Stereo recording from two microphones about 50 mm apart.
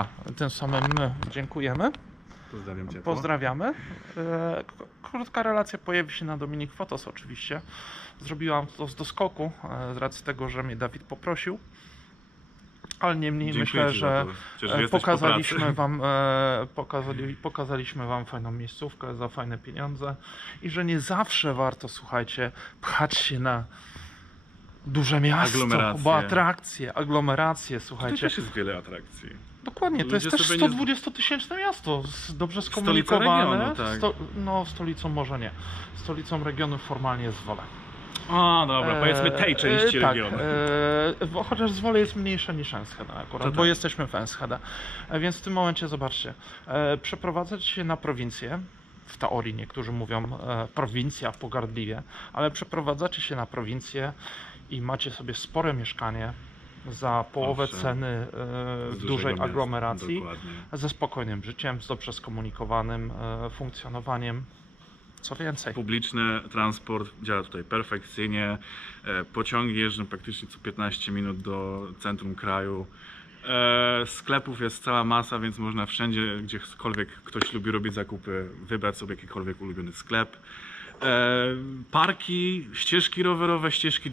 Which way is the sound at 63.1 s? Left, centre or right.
Left.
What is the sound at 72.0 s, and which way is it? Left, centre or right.
Speech, left.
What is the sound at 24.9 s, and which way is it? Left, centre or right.
Speech, left.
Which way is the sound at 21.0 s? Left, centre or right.
Left.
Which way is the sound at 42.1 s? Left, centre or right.
Left.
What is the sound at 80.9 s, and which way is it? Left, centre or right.
Speech, left.